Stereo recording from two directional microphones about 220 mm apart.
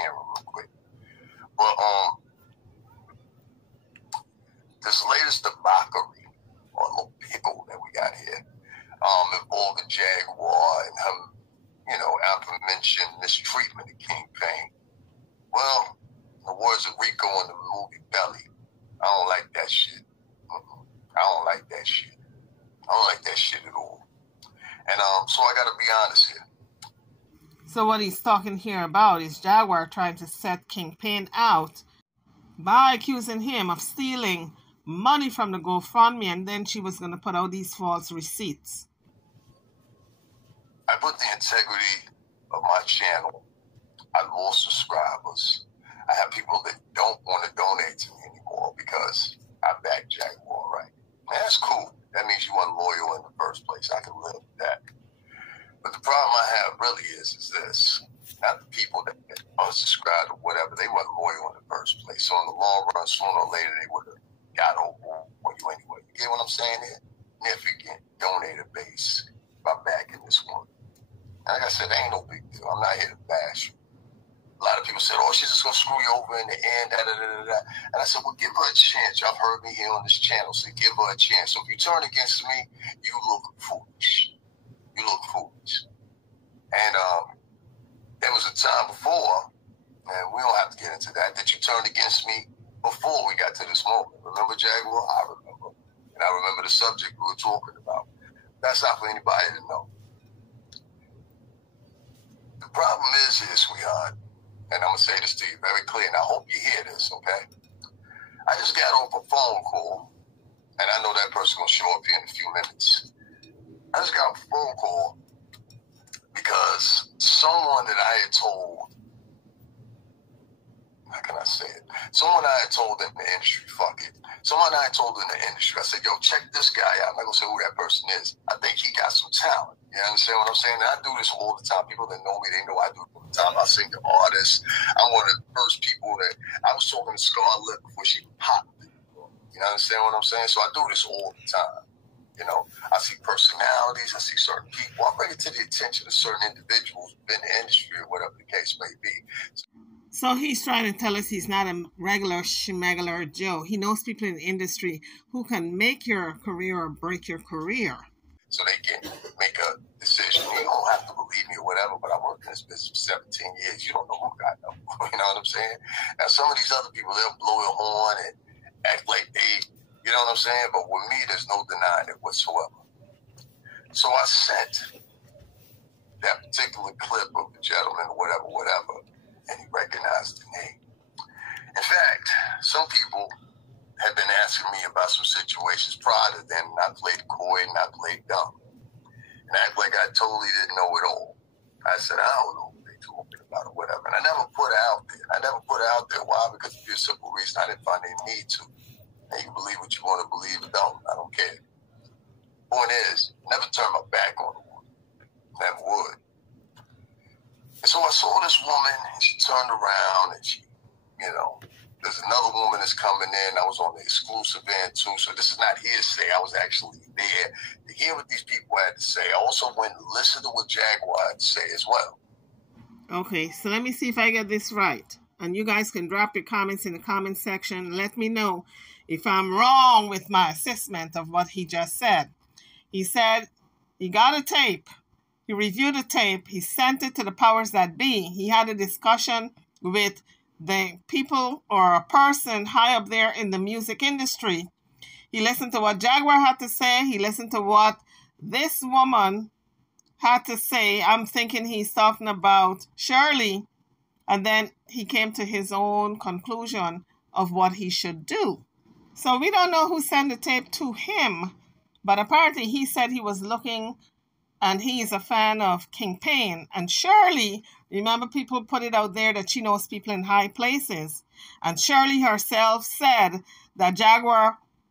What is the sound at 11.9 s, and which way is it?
A man's voice, 20° left (ahead or behind).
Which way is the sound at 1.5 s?
20° left (ahead or behind).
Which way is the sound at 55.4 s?
20° left (ahead or behind).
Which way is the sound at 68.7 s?
25° left (ahead or behind).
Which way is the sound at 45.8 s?
20° left (ahead or behind).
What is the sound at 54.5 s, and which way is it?
Frog, 20° left (ahead or behind).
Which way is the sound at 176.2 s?
25° left (ahead or behind).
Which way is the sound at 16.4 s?
20° left (ahead or behind).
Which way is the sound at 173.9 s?
25° left (ahead or behind).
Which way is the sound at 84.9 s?
20° left (ahead or behind).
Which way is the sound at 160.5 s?
25° left (ahead or behind).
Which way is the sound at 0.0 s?
20° left (ahead or behind).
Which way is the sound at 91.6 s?
20° left (ahead or behind).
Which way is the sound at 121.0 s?
20° left (ahead or behind).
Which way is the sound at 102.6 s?
25° left (ahead or behind).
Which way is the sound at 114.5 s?
20° left (ahead or behind).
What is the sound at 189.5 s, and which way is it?
Speech, 25° left (ahead or behind).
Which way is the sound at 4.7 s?
25° left (ahead or behind).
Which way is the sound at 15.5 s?
25° left (ahead or behind).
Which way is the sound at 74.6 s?
20° left (ahead or behind).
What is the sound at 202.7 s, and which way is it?
Speech, 25° left (ahead or behind).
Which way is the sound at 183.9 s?
25° left (ahead or behind).